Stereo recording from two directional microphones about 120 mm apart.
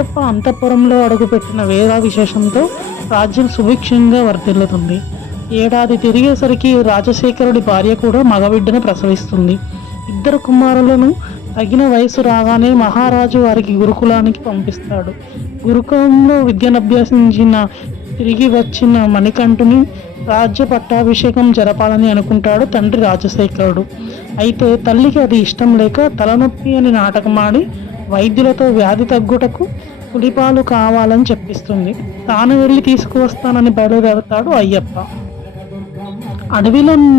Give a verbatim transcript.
అంతఃపురంలో అడుగుపెట్టిన వేద విశేషంతో రాజ్యం సుభిక్షంగా వర్ధిల్లుతుంది. ఏడాది తిరిగేసరికి రాజశేఖరుడి భార్య కూడా మగబిడ్డను ప్రసవిస్తుంది. ఇద్దరు కుమారులను తగిన వయసు రాగానే మహారాజు వారికి గురుకులానికి పంపిస్తాడు. గురుకులంలో విద్యనభ్యసించిన తిరిగి వచ్చిన మణికంఠుని రాజ్య పట్టాభిషేకం జరపాలని అనుకుంటాడు తండ్రి రాజశేఖరుడు. అయితే తల్లికి అది ఇష్టం లేక తలనొప్పి అని నాటకమాడి వైద్యులతో వ్యాధి తగ్గుటకు పులిపాలు కావాలని చెప్పిస్తుంది. తాను వెళ్ళి తీసుకువస్తానని బయలుదేరతాడు అయ్యప్ప. అడవిలో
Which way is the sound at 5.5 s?
80° left.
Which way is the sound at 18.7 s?
90° left.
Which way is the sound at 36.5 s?
65° left (ahead or behind).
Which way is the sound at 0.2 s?
70° left (ahead or behind).